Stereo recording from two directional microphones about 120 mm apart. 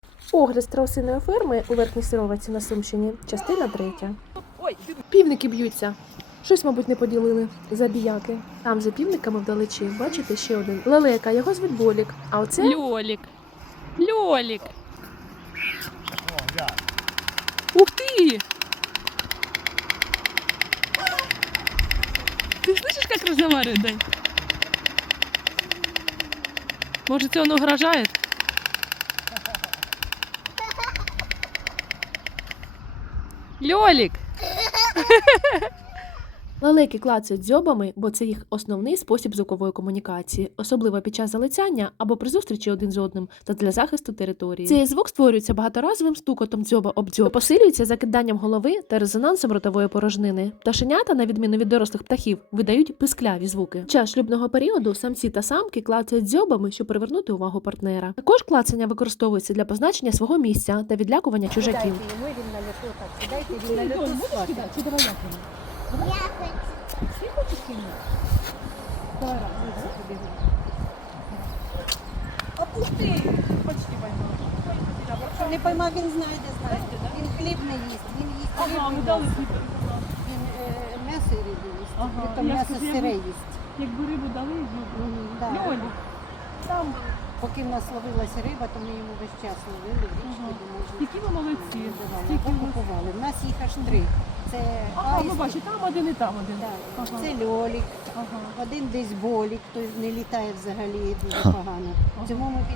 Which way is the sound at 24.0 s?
15° right (ahead or behind).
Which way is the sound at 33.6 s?
5° right (ahead or behind).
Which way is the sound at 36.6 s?
75° left (ahead or behind).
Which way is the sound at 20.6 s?
5° right (ahead or behind).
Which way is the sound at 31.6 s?
10° right (ahead or behind).